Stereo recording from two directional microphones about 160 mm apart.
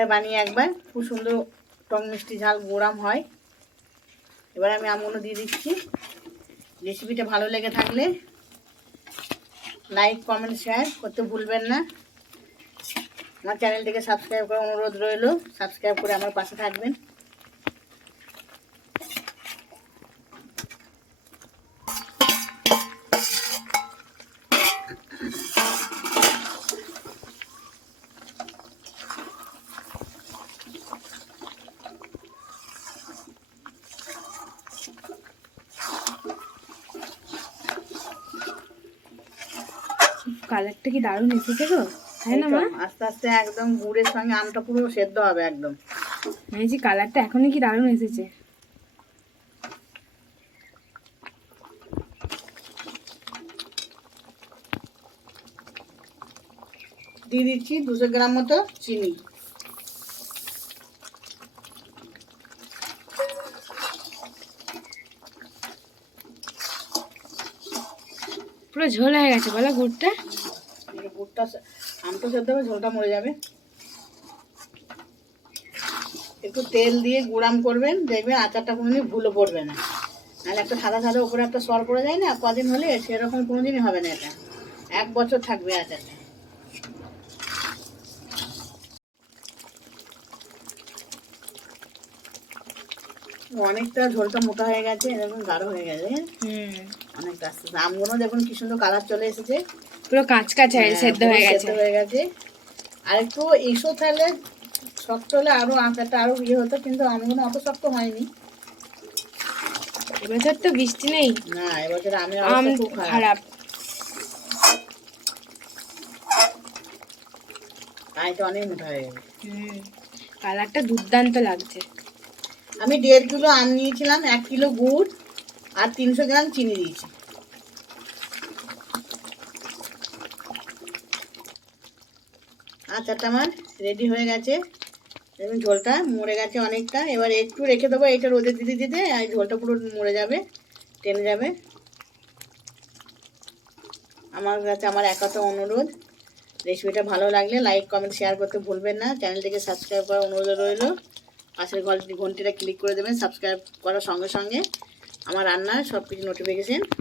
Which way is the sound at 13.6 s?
5° left (ahead or behind).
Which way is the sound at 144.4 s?
Centre (ahead or behind).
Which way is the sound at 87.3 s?
20° right (ahead or behind).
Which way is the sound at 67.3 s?
Centre (ahead or behind).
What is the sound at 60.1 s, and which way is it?
Water, 20° right (ahead or behind).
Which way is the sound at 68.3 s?
5° right (ahead or behind).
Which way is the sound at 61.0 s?
20° right (ahead or behind).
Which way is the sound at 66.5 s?
Centre (ahead or behind).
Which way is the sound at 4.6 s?
Centre (ahead or behind).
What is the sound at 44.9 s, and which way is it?
Speech, centre (ahead or behind).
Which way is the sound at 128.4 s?
30° right (ahead or behind).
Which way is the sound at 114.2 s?
20° right (ahead or behind).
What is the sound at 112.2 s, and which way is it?
Speech, centre (ahead or behind).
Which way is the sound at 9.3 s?
Centre (ahead or behind).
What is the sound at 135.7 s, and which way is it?
Speech, centre (ahead or behind).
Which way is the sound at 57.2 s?
25° right (ahead or behind).